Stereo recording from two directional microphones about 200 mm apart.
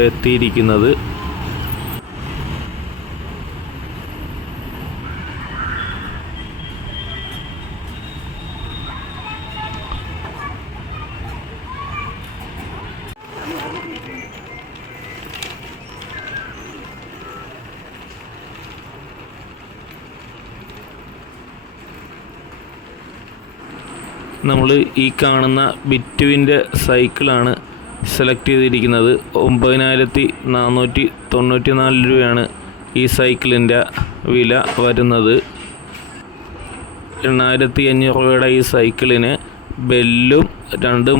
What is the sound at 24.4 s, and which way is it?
Speech, 60° left (ahead or behind).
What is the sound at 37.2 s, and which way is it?
Speech, 60° left (ahead or behind).